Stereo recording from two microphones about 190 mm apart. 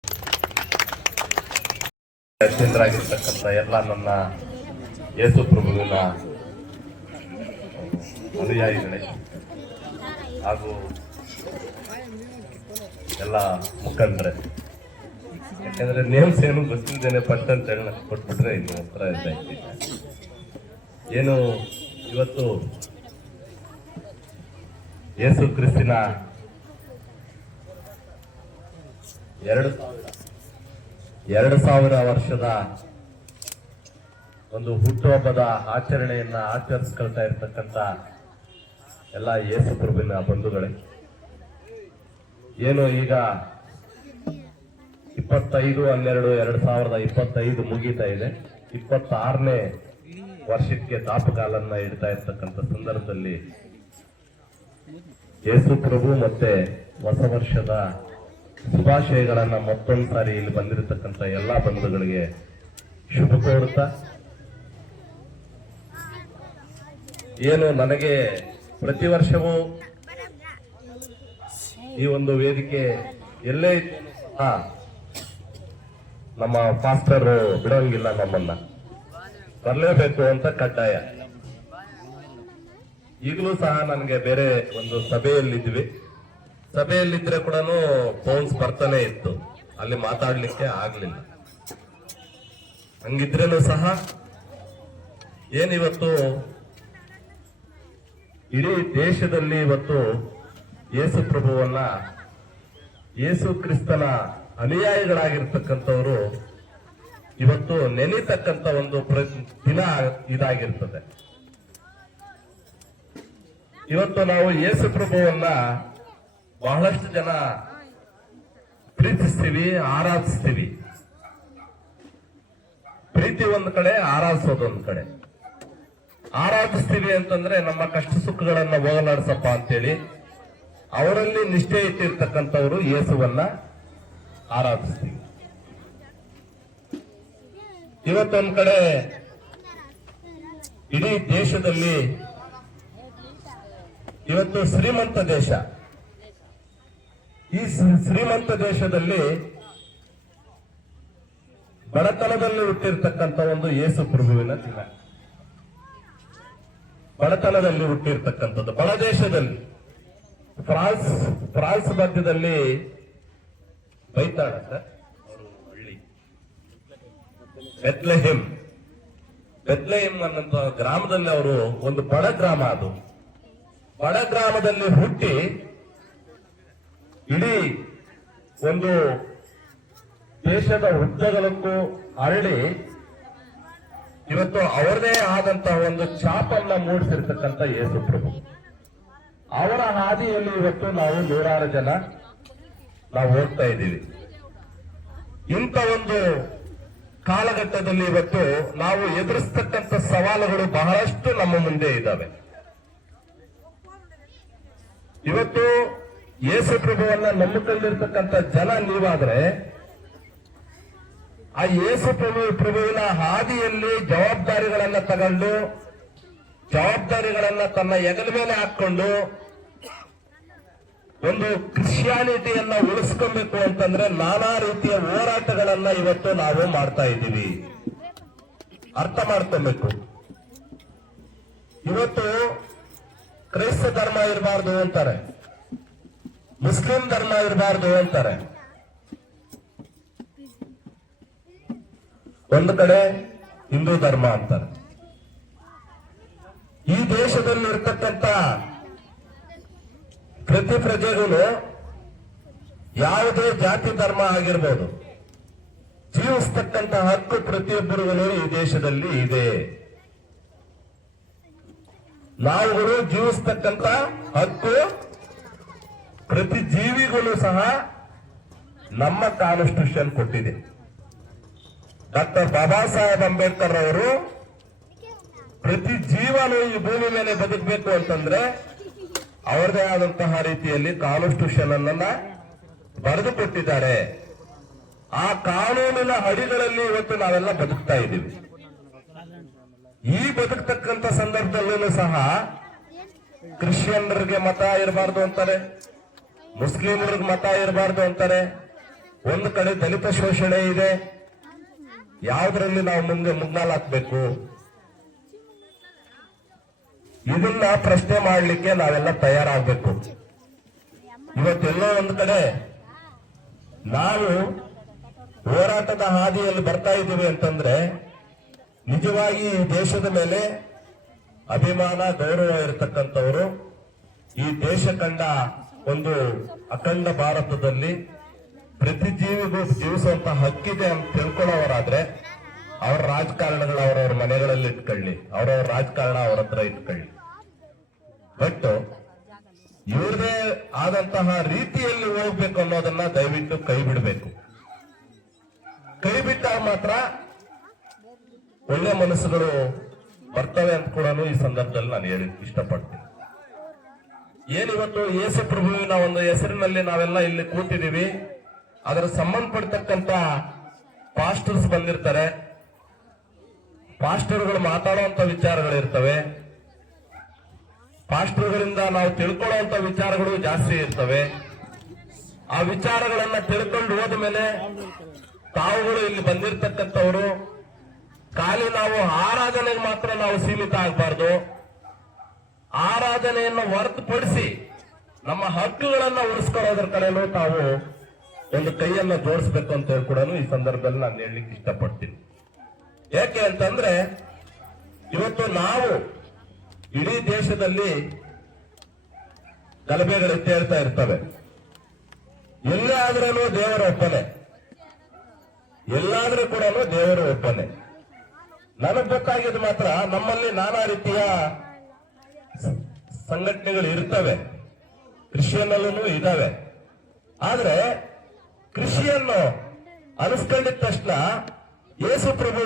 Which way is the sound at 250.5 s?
15° left (ahead or behind).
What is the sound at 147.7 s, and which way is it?
A man's voice, 15° left (ahead or behind).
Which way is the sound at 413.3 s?
15° left (ahead or behind).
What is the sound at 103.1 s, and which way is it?
A man's voice, 20° right (ahead or behind).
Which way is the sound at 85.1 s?
10° right (ahead or behind).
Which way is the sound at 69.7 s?
70° left (ahead or behind).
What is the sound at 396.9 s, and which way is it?
A man's voice, 15° left (ahead or behind).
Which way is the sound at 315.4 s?
15° left (ahead or behind).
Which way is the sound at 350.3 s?
10° left (ahead or behind).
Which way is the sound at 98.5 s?
20° right (ahead or behind).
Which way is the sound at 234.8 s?
15° left (ahead or behind).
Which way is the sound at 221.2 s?
Centre (ahead or behind).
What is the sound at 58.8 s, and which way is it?
A man's voice, 20° right (ahead or behind).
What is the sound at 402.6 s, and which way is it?
A man's voice, 15° left (ahead or behind).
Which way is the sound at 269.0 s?
15° right (ahead or behind).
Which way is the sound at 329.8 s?
15° left (ahead or behind).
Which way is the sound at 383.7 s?
10° left (ahead or behind).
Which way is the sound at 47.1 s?
25° right (ahead or behind).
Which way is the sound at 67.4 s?
10° right (ahead or behind).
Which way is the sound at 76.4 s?
10° right (ahead or behind).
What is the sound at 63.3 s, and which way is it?
Speech, 65° left (ahead or behind).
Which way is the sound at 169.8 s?
10° left (ahead or behind).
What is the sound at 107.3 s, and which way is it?
A man's voice, 15° right (ahead or behind).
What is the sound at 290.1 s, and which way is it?
A man's voice, 10° left (ahead or behind).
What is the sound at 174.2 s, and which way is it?
A man's voice, 15° left (ahead or behind).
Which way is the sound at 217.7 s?
5° left (ahead or behind).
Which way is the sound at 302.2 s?
15° left (ahead or behind).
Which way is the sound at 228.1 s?
20° left (ahead or behind).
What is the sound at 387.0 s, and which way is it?
A man's voice, 10° left (ahead or behind).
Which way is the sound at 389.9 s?
10° right (ahead or behind).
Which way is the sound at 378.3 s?
10° left (ahead or behind).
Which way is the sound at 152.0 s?
15° left (ahead or behind).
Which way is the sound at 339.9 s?
20° left (ahead or behind).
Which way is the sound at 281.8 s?
15° left (ahead or behind).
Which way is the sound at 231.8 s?
15° left (ahead or behind).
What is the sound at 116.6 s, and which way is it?
A man's voice, 10° left (ahead or behind).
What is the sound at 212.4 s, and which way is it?
A man's voice, 5° left (ahead or behind).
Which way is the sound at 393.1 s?
10° left (ahead or behind).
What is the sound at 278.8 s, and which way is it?
Chop, 55° left (ahead or behind).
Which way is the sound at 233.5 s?
15° left (ahead or behind).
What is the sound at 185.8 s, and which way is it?
A man's voice, 25° right (ahead or behind).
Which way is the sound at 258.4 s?
15° left (ahead or behind).